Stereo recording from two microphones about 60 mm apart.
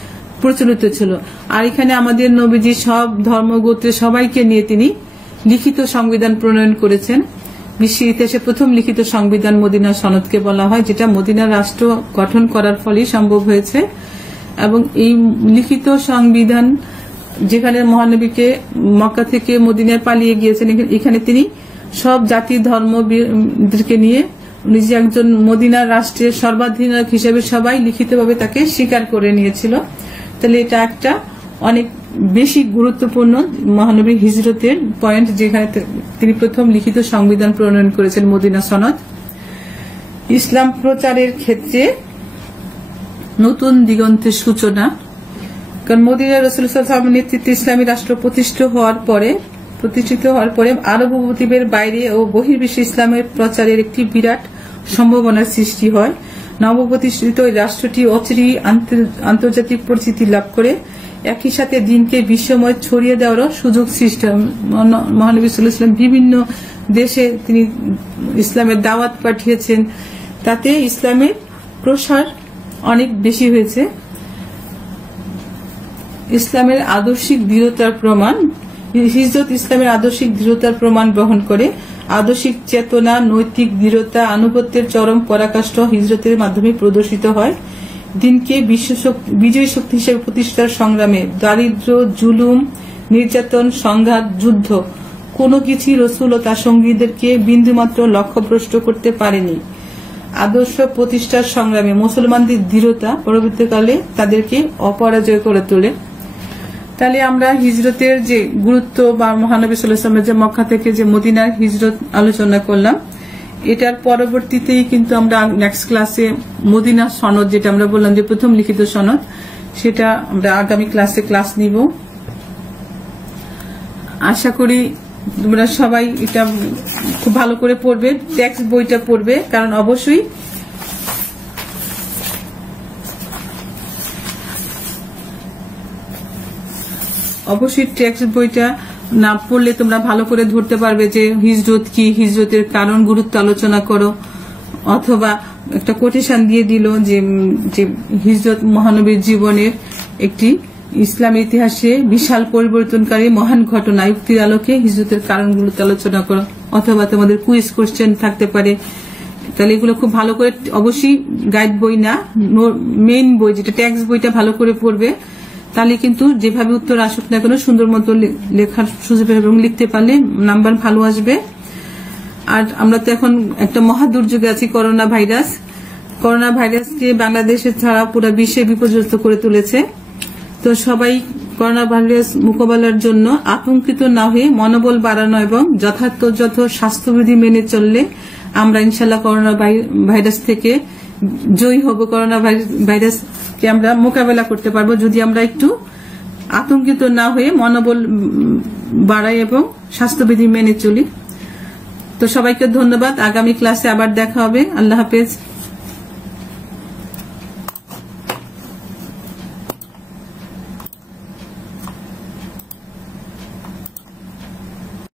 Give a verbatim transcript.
প্রচলিত ছিল। আর এখানে আমাদের নবীজি সব ধর্মগোত্রের সবাইকে নিয়ে তিনি লিখিত সংবিধান প্রণয়ন করেছেন। বিশ্বের ইতিহাসে প্রথম লিখিত সংবিধান মদিনা সনদকে বলা হয়, যেটা মদিনা রাষ্ট্র গঠন করার ফলেই সম্ভব হয়েছে। এবং এই লিখিত সংবিধান যেখানে মহানবীকে মক্কা থেকে মদিনায় পালিয়ে গিয়েছেন, এখানে তিনি সব জাতি ধর্মকে নিয়ে নিজে একজন মদিনার রাষ্ট্রের সর্বাধিনায়ক হিসেবে সবাই লিখিতভাবে তাকে স্বীকার করে নিয়েছিল। তাহলে এটা একটা অনেক বেশি গুরুত্বপূর্ণ মহানবীর হিজরতের পয়েন্ট, যেখানে তিনি প্রথম লিখিত সংবিধান প্রণয়ন করেছেন মদিনা সনদ। ইসলাম প্রচারের ক্ষেত্রে নতুন দিগন্তের সূচনা, কারণ মদিনা রাসূল সাল্লাল্লাহু আলাইহি ওয়াসাল্লামের নেতৃত্বে ইসলামী রাষ্ট্র প্রতিষ্ঠিত হওয়ার পরে প্রতিষ্ঠিত হওয়ার পরে আরব উপদ্বীপের বাইরে ও বহির্বিশ্বে ইসলামের প্রচারের একটি বিরাট সম্ভাবনার সৃষ্টি হয়। নবপ্রতিষ্ঠিত এই রাষ্ট্রটি অচিরেই আন্তর্জাতিক পরিচিতি লাভ করে একই সাথে দিনকে বিশ্বময় ছড়িয়ে দেওয়ারও সুযোগ সৃষ্টি হয়। মহানবী সাল্লাল্লাহু আলাইহি ওয়াসাল্লাম বিভিন্ন দেশে তিনি ইসলামের দাওয়াত পাঠিয়েছেন, তাতে ইসলামের প্রসার অনেক বেশি হয়েছে। ইসলামের আদর্শিক দৃঢ়তার প্রমাণ, হিজরত ইসলামের আদর্শিক দৃঢ়তার প্রমাণ বহন করে। আদর্শিক চেতনা, নৈতিক দৃঢ়তা, আনুগত্যের চরম পরাকাষ্ঠ হিজরতের মাধ্যমে প্রদর্শিত হয়। দিনকে বিজয়ী শক্তি হিসেবে প্রতিষ্ঠার সংগ্রামে দারিদ্র, জুলুম, নির্যাতন, সংঘাত, যুদ্ধ কোনো কিছুই রাসূল ও তার সঙ্গীদেরকে বিন্দুমাত্র লক্ষ্যভ্রষ্ট করতে পারেনি। আদর্শ প্রতিষ্ঠার সংগ্রামে মুসলমানদের দৃঢ়তা পরবর্তীকালে তাদেরকে অপরাজয় করে তোলে। তাহলে আমরা হিজরতের যে গুরুত্ব বা মহানবী সাল্লাল্লাহু আলাইহি ওয়াসাল্লামের যে মক্কা থেকে যে মদিনার হিজরত আলোচনা করলাম, এটার পরবর্তীতেই কিন্তু আমরা নেক্সট ক্লাসে মদিনা সনদ, যেটা আমরা বললাম যে প্রথম লিখিত সনদ, সেটা আমরা আগামী ক্লাসে ক্লাস নিব। আশা করি তোমরা সবাই এটা খুব ভালো করে পড়বে, টেক্সট বইটা পড়বে, কারণ অবশ্যই অবশ্যই টেক্সট বইটা না পড়লে তোমরা ভালো করে ধরতে পারবে যে হিজরত কি, হিজরতের কারণ গুরুত্ব আলোচনা করো, অথবা একটা কোটেশন দিয়ে দিল যে হিজরত মহানবীর জীবনের একটি ইসলাম ইতিহাসে বিশাল পরিবর্তনকারী মহান ঘটনা, যুক্তির আলোকে হিজরতের কারণগুলো আলোচনা করো, অথবা তোমাদের কুইজ কোশ্চেন থাকতে পারে। তাহলে এগুলো খুব ভালো করে, অবশ্যই গাইড বই না, মেইন বই যেটা টেক্সট বইটা ভালো করে পড়বে, তাহলে কিন্তু যেভাবে উত্তর আসুক না কেন সুন্দর মতো লেখার সুযোগ এবং লিখতে পারলে নাম্বার ভালো আসবে। আর আমরা তো এখন একটা মহা দুর্যোগে আছি, করোনা ভাইরাস। করোনা ভাইরাসকে বাংলাদেশে ছাড়া পুরো বিশ্বে বিপর্যস্ত করে তুলেছে। তো সবাই করোনা ভাইরাস মোকাবেলার জন্য আতঙ্কিত না হয়ে মনোবল বাড়ানো এবং যথার্থ যথ স্বাস্থ্যবিধি মেনে চললে আমরা ইনশাল্লাহ করোনা ভাইরাস থেকে জয়ী হব, করোনা ভাইরাসকে আমরা মোকাবেলা করতে পারবো যদি আমরা একটু আতঙ্কিত না হয়ে মনোবল বাড়াই এবং স্বাস্থ্যবিধি মেনে চলি। তো সবাইকে ধন্যবাদ, আগামী ক্লাসে আবার দেখা হবে। আল্লাহ হাফেজ।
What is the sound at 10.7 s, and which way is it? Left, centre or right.
A man's voice, centre.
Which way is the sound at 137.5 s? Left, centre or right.
Centre.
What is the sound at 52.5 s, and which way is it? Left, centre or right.
Speech, centre.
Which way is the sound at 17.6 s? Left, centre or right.
Centre.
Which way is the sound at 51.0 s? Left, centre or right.
Right.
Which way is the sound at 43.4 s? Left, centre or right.
Centre.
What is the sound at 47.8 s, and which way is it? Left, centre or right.
Speech, centre.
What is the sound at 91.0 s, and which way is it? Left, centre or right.
Speech, centre.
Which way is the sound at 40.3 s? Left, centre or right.
Centre.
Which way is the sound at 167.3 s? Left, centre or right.
Centre.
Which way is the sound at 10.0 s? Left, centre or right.
Centre.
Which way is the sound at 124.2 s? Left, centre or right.
Centre.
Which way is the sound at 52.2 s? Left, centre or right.
Centre.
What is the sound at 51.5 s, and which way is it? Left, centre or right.
Speech, centre.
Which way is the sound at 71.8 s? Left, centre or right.
Centre.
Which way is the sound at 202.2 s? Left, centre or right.
Centre.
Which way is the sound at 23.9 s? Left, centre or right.
Centre.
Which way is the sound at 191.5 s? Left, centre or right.
Centre.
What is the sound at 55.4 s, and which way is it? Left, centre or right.
A woman's voice, centre.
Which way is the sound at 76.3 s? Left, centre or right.
Centre.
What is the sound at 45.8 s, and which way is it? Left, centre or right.
Speech, centre.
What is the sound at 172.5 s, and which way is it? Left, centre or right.
A woman's voice, centre.